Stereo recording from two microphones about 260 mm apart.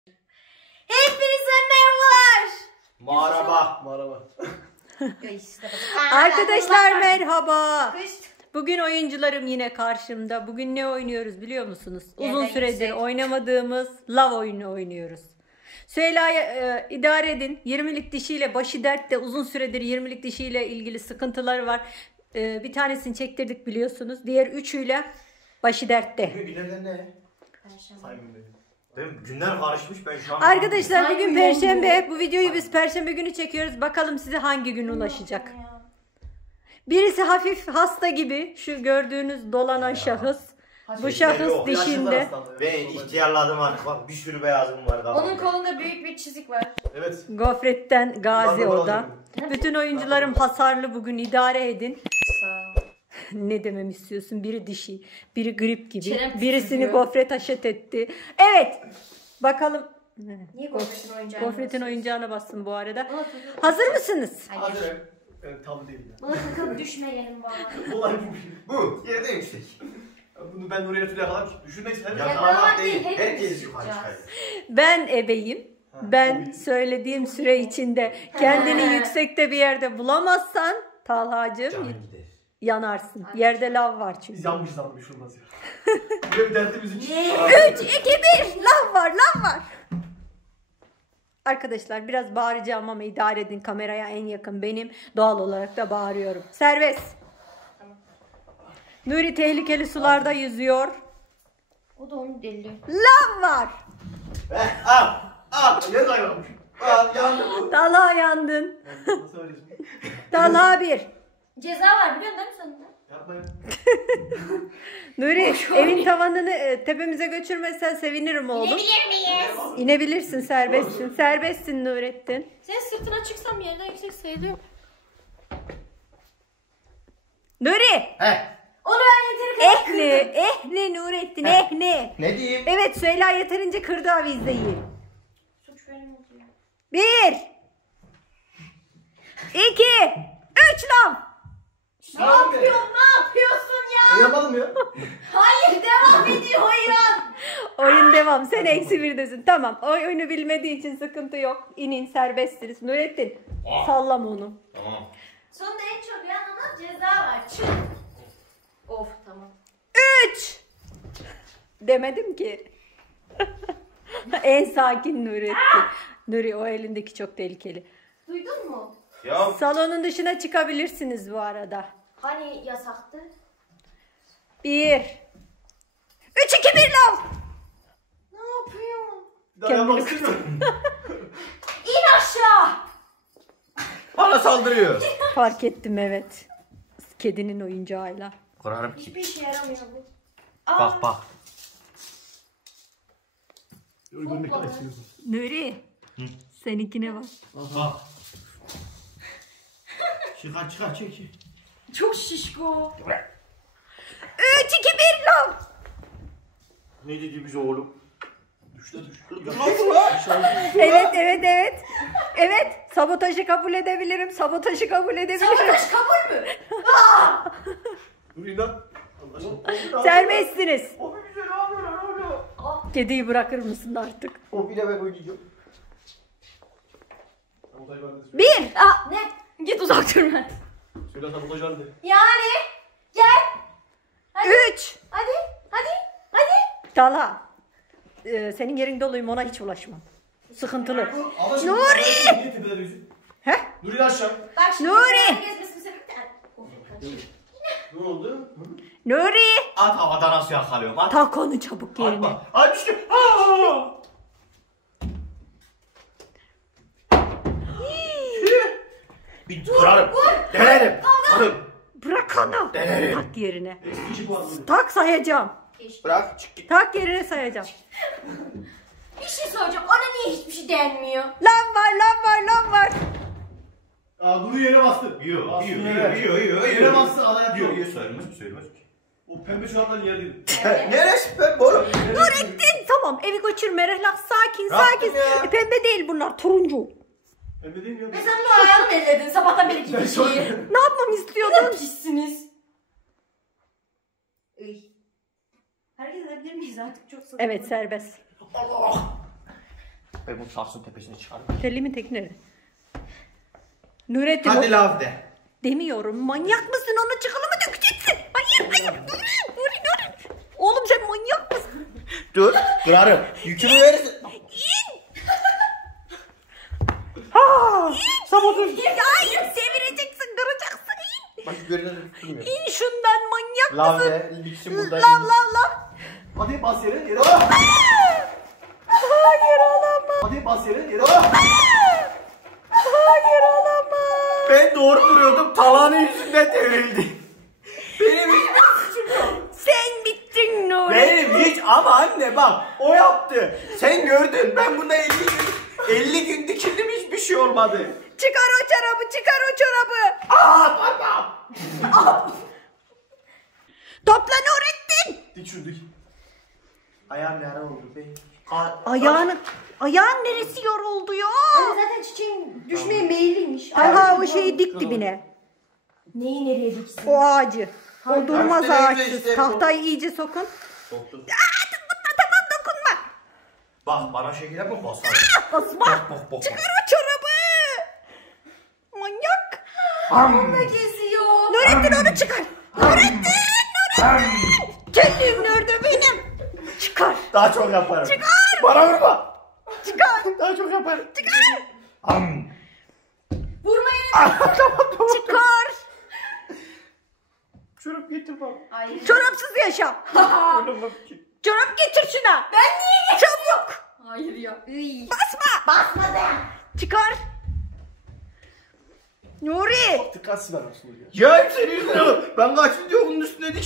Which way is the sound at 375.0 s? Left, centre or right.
Centre.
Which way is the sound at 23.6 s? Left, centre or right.
Left.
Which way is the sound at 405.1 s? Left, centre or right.
Centre.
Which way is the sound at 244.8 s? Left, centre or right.
Centre.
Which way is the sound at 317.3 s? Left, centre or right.
Centre.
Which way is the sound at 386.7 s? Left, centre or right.
Centre.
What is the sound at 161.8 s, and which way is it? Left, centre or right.
A woman's voice, centre.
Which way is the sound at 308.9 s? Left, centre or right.
Centre.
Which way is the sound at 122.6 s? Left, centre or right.
Left.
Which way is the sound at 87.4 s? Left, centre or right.
Centre.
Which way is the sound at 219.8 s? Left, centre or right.
Centre.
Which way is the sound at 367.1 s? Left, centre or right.
Centre.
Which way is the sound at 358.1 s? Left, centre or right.
Centre.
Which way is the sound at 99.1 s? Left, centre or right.
Centre.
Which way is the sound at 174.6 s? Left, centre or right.
Centre.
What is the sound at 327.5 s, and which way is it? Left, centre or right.
Speech, centre.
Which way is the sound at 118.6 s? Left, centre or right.
Left.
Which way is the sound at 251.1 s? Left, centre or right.
Centre.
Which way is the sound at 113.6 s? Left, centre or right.
Centre.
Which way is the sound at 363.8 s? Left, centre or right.
Centre.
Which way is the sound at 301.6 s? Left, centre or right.
Centre.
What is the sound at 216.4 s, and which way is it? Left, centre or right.
A woman's voice, centre.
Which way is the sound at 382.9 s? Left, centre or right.
Centre.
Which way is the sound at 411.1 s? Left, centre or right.
Centre.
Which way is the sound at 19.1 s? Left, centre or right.
Left.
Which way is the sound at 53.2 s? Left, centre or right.
Centre.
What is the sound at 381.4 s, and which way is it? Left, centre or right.
A child's voice, centre.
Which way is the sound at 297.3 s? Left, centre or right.
Centre.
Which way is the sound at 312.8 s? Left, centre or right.
Left.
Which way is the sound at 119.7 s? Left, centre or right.
Centre.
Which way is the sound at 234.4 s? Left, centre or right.
Centre.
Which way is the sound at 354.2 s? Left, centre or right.
Centre.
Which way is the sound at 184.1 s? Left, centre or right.
Centre.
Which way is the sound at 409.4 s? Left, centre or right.
Centre.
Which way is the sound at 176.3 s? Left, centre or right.
Centre.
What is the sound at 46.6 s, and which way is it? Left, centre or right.
Speech, centre.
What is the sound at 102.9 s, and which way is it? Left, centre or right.
A woman's voice, centre.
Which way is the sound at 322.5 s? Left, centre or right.
Centre.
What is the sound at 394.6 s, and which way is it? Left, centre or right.
Speech, centre.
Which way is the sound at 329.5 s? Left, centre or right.
Centre.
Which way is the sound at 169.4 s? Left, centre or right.
Centre.